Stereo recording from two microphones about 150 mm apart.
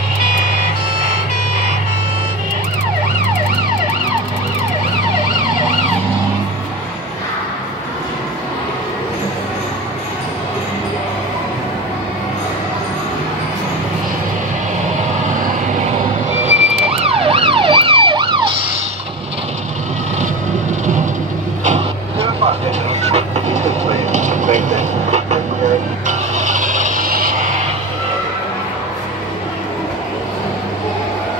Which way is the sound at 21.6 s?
45° right (ahead or behind).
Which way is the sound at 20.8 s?
55° right (ahead or behind).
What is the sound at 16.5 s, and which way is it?
Emergency vehicle, 45° right (ahead or behind).